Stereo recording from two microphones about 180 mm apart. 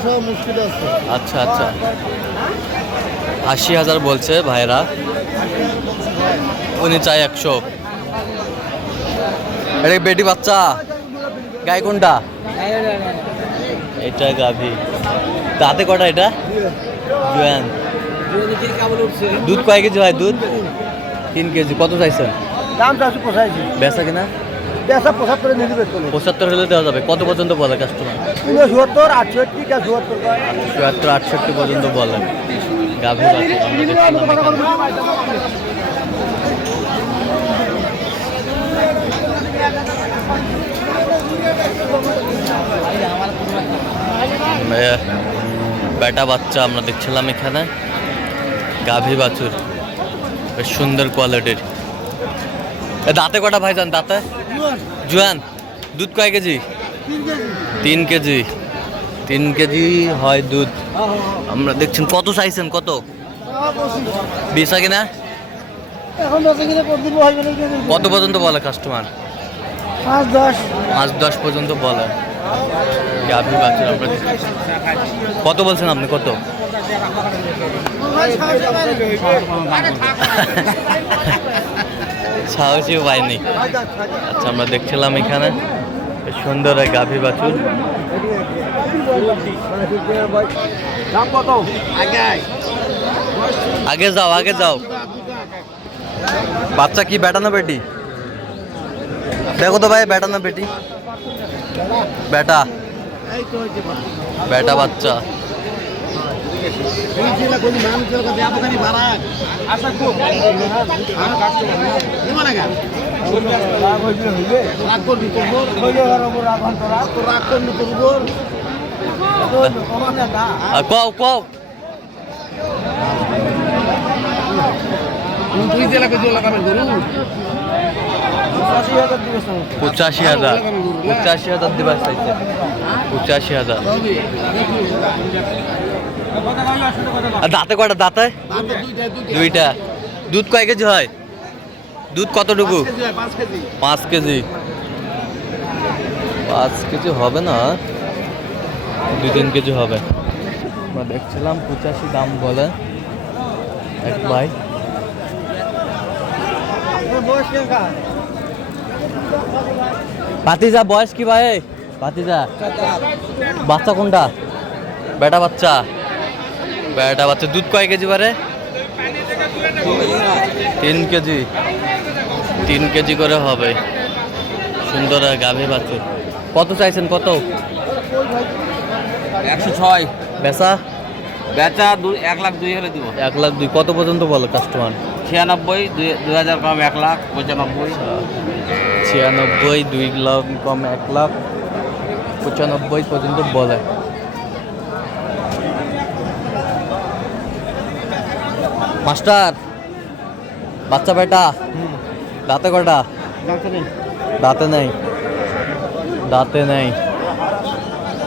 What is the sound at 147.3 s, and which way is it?
Speech, 5° left (ahead or behind).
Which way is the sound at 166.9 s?
Centre (ahead or behind).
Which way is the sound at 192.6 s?
10° left (ahead or behind).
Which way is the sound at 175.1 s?
10° right (ahead or behind).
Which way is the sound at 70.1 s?
20° left (ahead or behind).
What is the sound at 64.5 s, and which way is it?
Speech, 5° right (ahead or behind).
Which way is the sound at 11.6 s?
Centre (ahead or behind).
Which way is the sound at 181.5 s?
5° left (ahead or behind).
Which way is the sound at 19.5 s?
Centre (ahead or behind).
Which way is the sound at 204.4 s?
15° left (ahead or behind).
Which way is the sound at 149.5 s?
5° right (ahead or behind).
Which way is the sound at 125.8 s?
55° left (ahead or behind).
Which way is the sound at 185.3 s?
Centre (ahead or behind).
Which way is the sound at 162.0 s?
Centre (ahead or behind).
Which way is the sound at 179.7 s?
25° right (ahead or behind).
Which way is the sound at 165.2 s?
5° left (ahead or behind).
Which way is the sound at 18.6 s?
60° right (ahead or behind).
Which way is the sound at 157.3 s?
80° left.